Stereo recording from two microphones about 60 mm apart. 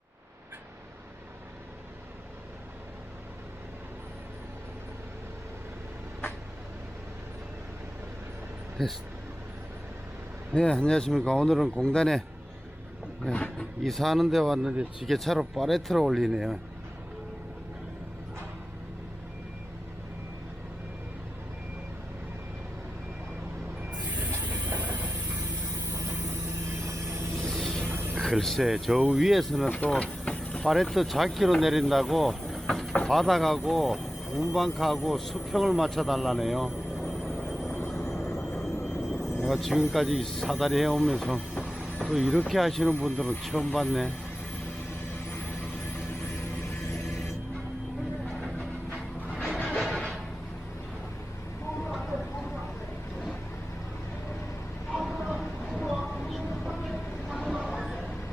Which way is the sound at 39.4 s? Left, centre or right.
Centre.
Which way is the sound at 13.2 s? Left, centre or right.
Centre.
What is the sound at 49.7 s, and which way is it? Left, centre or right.
Music, centre.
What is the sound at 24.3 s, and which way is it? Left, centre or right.
Train, right.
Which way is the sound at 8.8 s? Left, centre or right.
Centre.